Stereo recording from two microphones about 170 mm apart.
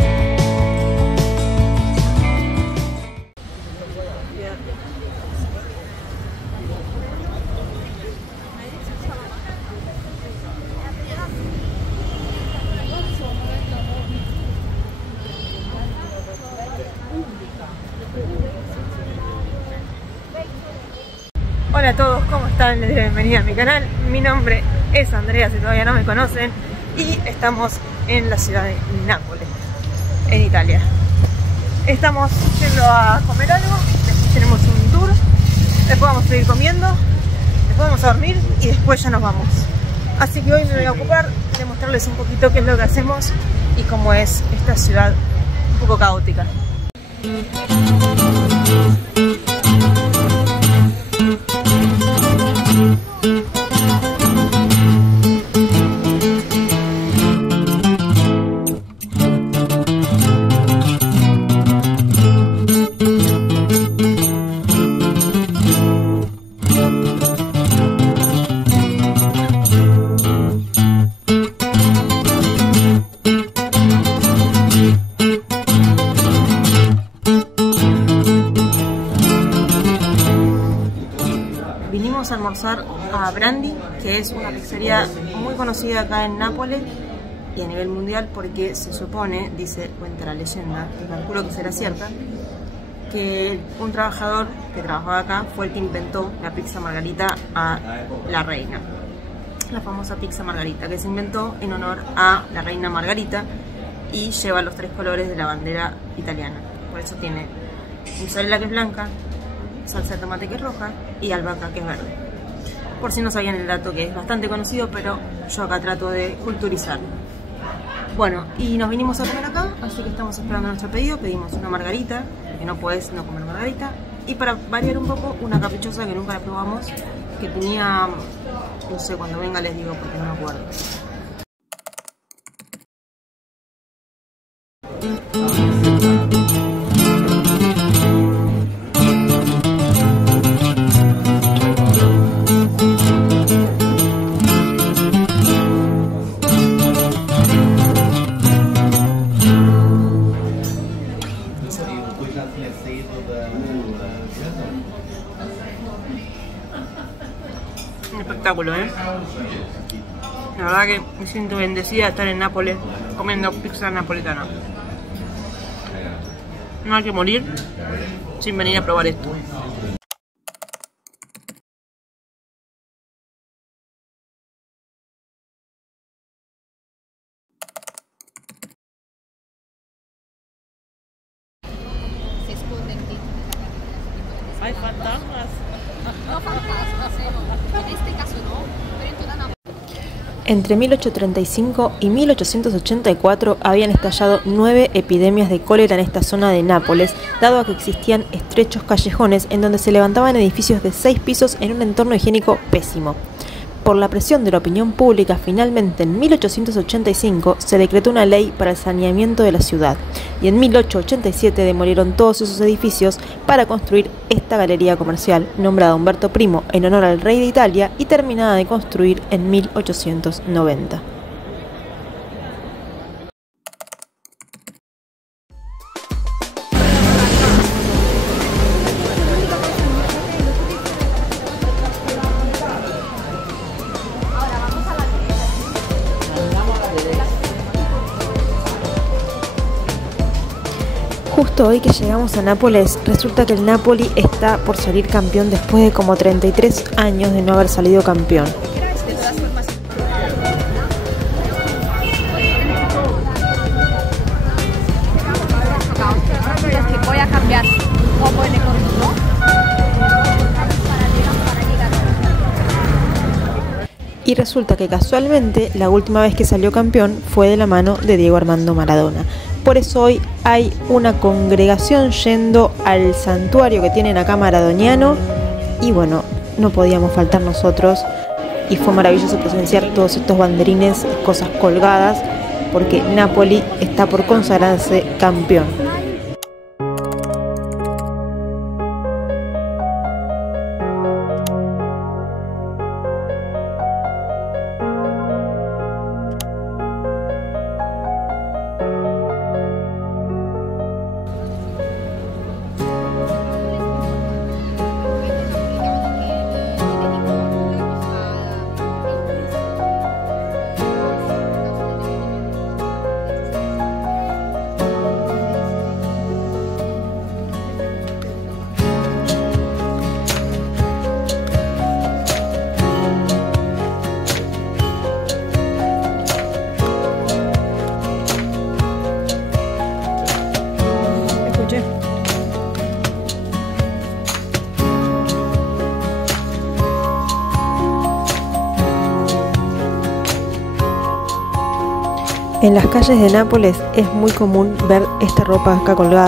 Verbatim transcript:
Hola a todos, ¿cómo están? Les doy la bienvenida a mi canal. Mi nombre es Andrea, si todavía no me conocen, y estamos en la ciudad de Nápoles, en Italia. Estamos yendo a comer algo, después tenemos un tour, después vamos a seguir comiendo, después vamos a dormir y después ya nos vamos. Así que hoy me voy a ocupar de mostrarles un poquito qué es lo que hacemos y cómo es esta ciudad un poco caótica. Vinimos a almorzar a Brandi, que es una pizzería muy conocida acá en Nápoles y a nivel mundial, porque se supone, dice, cuenta la leyenda, que calculo que será cierta, que un trabajador que trabajaba acá fue el que inventó la pizza margarita a la reina. La famosa pizza margarita, que se inventó en honor a la reina Margarita y lleva los tres colores de la bandera italiana. Por eso tiene mozzarella, que es blanca, salsa de tomate, que es roja, y albahaca, que es verde. Por si no sabían el dato, que es bastante conocido, pero yo acá trato de culturizarlo. Bueno, y nos vinimos a comer acá, así que estamos esperando nuestro pedido. Pedimos una margarita, que no puedes no comer margarita, y para variar un poco, una caprichosa que nunca la probamos, que tenía, no sé, cuando venga les digo porque no me acuerdo. Un espectáculo, ¿eh? La verdad que me siento bendecida de estar en Nápoles comiendo pizza napolitana. No hay que morir sin venir a probar esto. Se esconden dentro de la cabina. ¿Hay fantasmas? No fantasmas, no. En este caso no, pero en toda Nápoles. Entre mil ochocientos treinta y cinco y mil ochocientos ochenta y cuatro habían estallado nueve epidemias de cólera en esta zona de Nápoles, dado a que existían estrechos callejones en donde se levantaban edificios de seis pisos en un entorno higiénico pésimo. Por la presión de la opinión pública, finalmente en mil ochocientos ochenta y cinco se decretó una ley para el saneamiento de la ciudad, y en mil ochocientos ochenta y siete demolieron todos esos edificios para construir esta galería comercial, nombrada Umberto Primo en honor al rey de Italia y terminada de construir en mil ochocientos noventa. Justo hoy que llegamos a Nápoles, resulta que el Napoli está por salir campeón después de como treinta y tres años de no haber salido campeón. Voy a cambiar como en el Y resulta que casualmente la última vez que salió campeón fue de la mano de Diego Armando Maradona. Por eso hoy hay una congregación yendo al santuario que tienen acá maradoniano y bueno, no podíamos faltar nosotros y fue maravilloso presenciar todos estos banderines y cosas colgadas porque Napoli está por consagrarse campeón. En las calles de Nápoles es muy común ver esta ropa acá colgada.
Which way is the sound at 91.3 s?
15° left (ahead or behind).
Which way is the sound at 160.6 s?
10° left (ahead or behind).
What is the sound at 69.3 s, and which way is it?
Music, centre (ahead or behind).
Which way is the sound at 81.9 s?
15° left (ahead or behind).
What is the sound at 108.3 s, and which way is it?
Speech, 10° left (ahead or behind).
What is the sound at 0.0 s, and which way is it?
Music, centre (ahead or behind).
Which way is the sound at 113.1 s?
10° left (ahead or behind).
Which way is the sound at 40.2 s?
20° left (ahead or behind).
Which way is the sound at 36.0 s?
10° left (ahead or behind).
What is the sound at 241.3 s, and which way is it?
Speech, centre (ahead or behind).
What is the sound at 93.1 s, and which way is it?
Speech, 20° left (ahead or behind).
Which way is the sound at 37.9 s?
10° left (ahead or behind).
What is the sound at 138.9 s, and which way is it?
Music, centre (ahead or behind).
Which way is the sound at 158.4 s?
5° left (ahead or behind).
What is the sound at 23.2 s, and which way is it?
Speech, 10° left (ahead or behind).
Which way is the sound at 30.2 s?
10° left (ahead or behind).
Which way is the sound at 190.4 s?
Centre (ahead or behind).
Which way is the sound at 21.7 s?
10° left (ahead or behind).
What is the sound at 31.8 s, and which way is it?
Speech, 10° left (ahead or behind).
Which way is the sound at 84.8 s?
15° left (ahead or behind).